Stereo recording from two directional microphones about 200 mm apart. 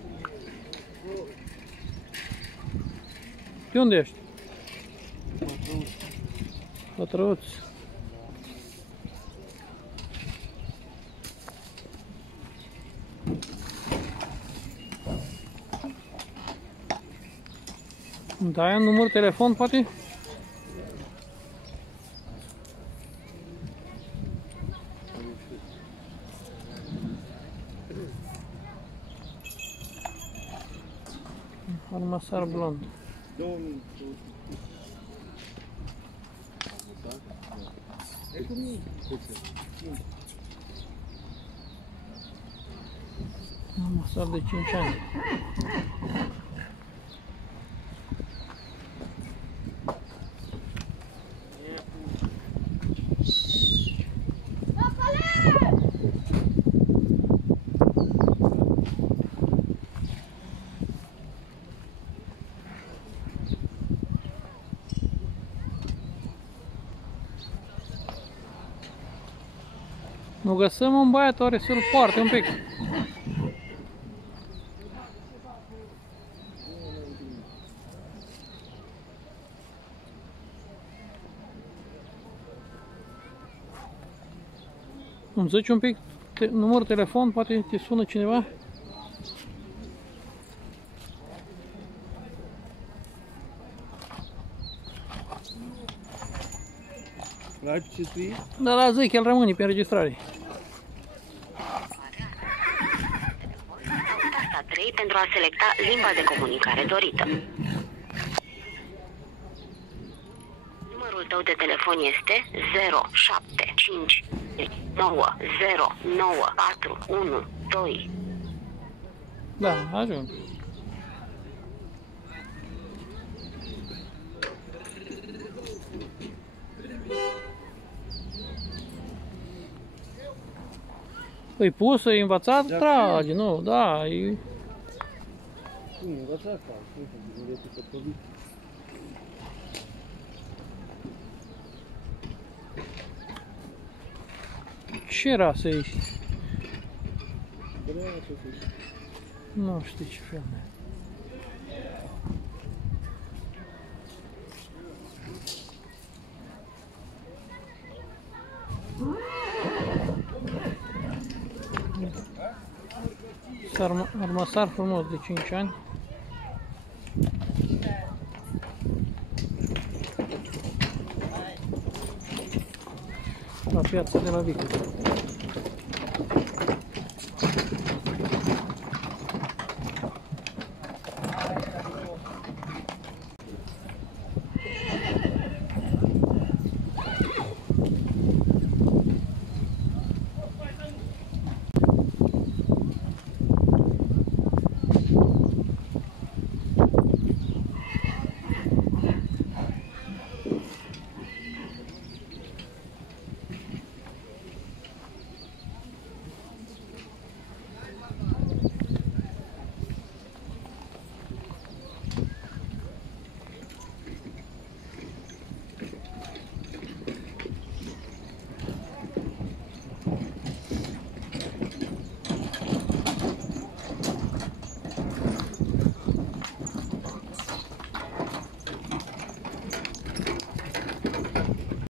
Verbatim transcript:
De unde ești? Pătrăuț. Dai un număr telefon, poate? Armasar blond. Armasar de cinci ani. Nu găsăm un băiat oare să-l poarte un pic. Îmi zici un pic te număr telefon, poate te sună cineva? Da, da, zic, el rămâne pe înregistrare. Tasta trei pentru a selecta limba de comunicare dorită. Numărul tău de telefon este zero șapte cinci nouă zero nouă patru unu doi. Da, ajung. Îi pus, îi învățat, da, trage, nu, da, e... Cum e învățat, da, cum e învățat, ce rasă ești? Nu știu ce fel de... Armasar frumos de cinci ani. La piața de la Vică.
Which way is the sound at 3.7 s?
10° left (ahead or behind).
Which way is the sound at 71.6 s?
25° left (ahead or behind).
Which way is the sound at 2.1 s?
55° left (ahead or behind).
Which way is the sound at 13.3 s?
50° left (ahead or behind).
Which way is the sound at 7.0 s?
5° left (ahead or behind).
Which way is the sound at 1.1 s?
50° left (ahead or behind).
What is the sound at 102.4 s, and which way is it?
Neigh, 40° left (ahead or behind).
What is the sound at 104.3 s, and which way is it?
Radio, 50° right (ahead or behind).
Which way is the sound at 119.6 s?
Centre (ahead or behind).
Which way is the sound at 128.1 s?
45° right (ahead or behind).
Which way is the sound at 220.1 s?
40° right (ahead or behind).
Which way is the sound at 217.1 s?
55° right (ahead or behind).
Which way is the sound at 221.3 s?
40° right (ahead or behind).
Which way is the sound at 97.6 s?
50° right (ahead or behind).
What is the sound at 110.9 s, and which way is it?
Speech, 55° right (ahead or behind).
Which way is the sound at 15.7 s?
40° right (ahead or behind).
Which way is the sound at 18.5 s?
10° left (ahead or behind).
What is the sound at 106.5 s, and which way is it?
Speech, 50° right (ahead or behind).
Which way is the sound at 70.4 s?
5° left (ahead or behind).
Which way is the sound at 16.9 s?
35° right (ahead or behind).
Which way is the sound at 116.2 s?
45° right (ahead or behind).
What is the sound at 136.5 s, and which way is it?
Speech, 55° right (ahead or behind).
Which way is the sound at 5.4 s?
55° left (ahead or behind).